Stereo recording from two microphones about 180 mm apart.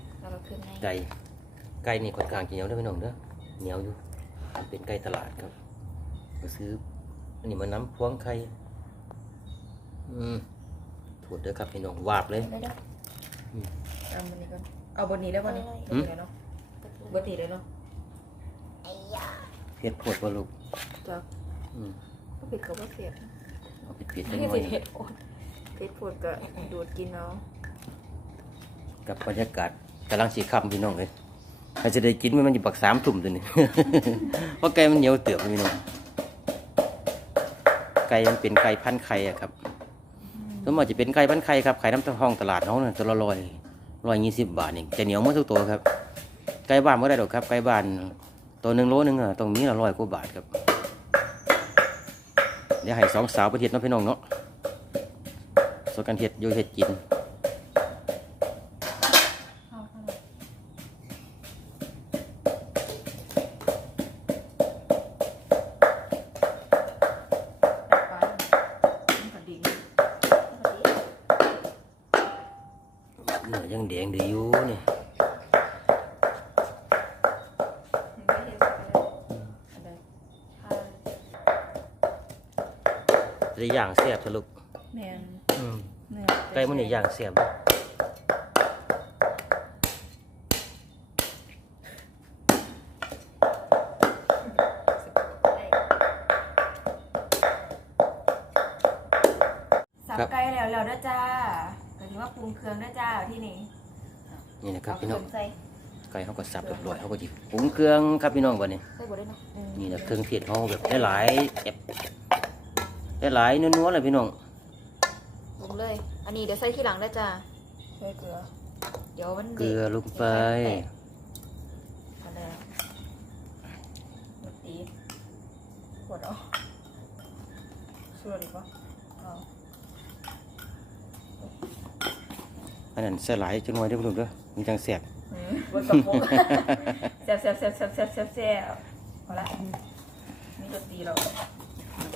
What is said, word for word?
ไก่ไก่นี่ค่อนข้างเหนียวด้วยพี่น้องเด้อเหนียวอยู่เป็นไก่ตลาดครับมาซื้ออันนี้มาน้ำพวงไข่อืมถูดเด้อครับพี่น้องวาบเลยเอาบนนี้ก่อนเอาบนนี้แล้วบนนี้บนนี้เนาะบนนี้เลยเนาะเผ็ดปวดวะลูกจ้ะอืมก็เผ็ดเขาก็เผ็ดเอาเผ็ดเผ็ดนิดหน่อยเผ็ดเผ็ดปวดก็ดูดกินเนาะกับบรรยากาศกำลังสีคำพี่น้องเลยอาจจะได้กินมันอยู่ปักสามถุ่มตัวนี้เพราะไก่มันเหนียวเตือบพี่น้องไก่มันเป็นไก่พันไข่อะครับสมมติจะเป็นไก่พันไข่ครับไข่น้ำห้องตลาดน้องเนี่ยตัวละร้อยร้อยยี่สิบบาทเองจะเหนียวเมื่อทุกตัวครับไก่บ้านไม่ได้หรอกครับไก่บ้านตัวหนึ่งโลนึงอะตรงนี้ละร้อยกว่าบาทครับเดี๋ยวให้สองสาวไปเห็ดน้องพี่น้องเนาะส่วนการเห็ดโยเห็ดกินเนื้อยังแดงดีอยู่นี่จะย่างเสียบทะลุแมนไก่มันนี่ย่างเสียบสับไก่แล้วแล้วด้วยจ้าก็ถือว่าปรุงเครื่องด้วยจ้าที่นี่นี่นะครับพี่น้องไก่เขาก็สับเรียบร้อยเขาก็หยิบปรุงเครื่องครับพี่น้องวันนี้นี่นะเครื่องเทศเขาแบบหลายๆแบบหลายๆนัวๆเลยพี่น้องลงเลยอันนี้เดี๋ยวใส่ที่หลังได้จ้าใส่เกลือเดี๋ยวมันเกลือลงไปอะไรหมดตีขวดเอาช่วยดีป่ะเอาอันนั้นใส่หลายจังหน่อยได้พี่น้องเด้อมันจังแสบบนกระปุกแสบแสบแสบแสบแสบแสบแสบพอละมีตัวตีเรา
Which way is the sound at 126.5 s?
10° left (ahead or behind).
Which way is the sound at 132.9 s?
Centre (ahead or behind).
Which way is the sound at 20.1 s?
5° left (ahead or behind).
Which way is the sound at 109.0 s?
20° left (ahead or behind).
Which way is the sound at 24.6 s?
30° left (ahead or behind).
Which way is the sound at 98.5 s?
35° right (ahead or behind).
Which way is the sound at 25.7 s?
15° right (ahead or behind).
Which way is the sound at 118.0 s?
30° right (ahead or behind).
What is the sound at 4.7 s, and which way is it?
Speech, 5° left (ahead or behind).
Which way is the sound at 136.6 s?
Centre (ahead or behind).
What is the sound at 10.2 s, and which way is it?
Speech, centre (ahead or behind).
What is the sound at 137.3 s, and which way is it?
Speech, 10° right (ahead or behind).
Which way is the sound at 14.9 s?
55° right (ahead or behind).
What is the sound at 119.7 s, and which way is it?
Speech, 5° left (ahead or behind).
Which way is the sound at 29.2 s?
10° left (ahead or behind).